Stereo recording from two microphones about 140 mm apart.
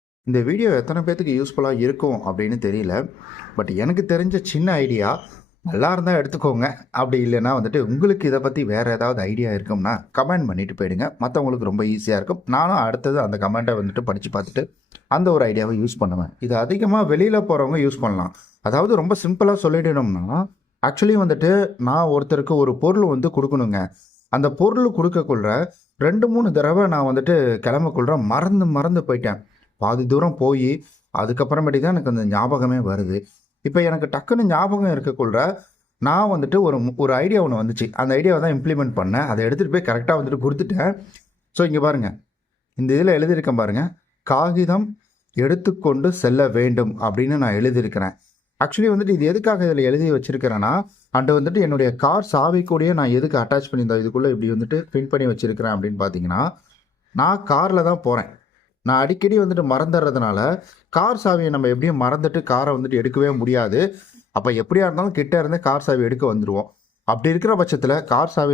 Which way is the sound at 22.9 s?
10° left (ahead or behind).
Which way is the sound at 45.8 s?
15° left (ahead or behind).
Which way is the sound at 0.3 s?
15° left (ahead or behind).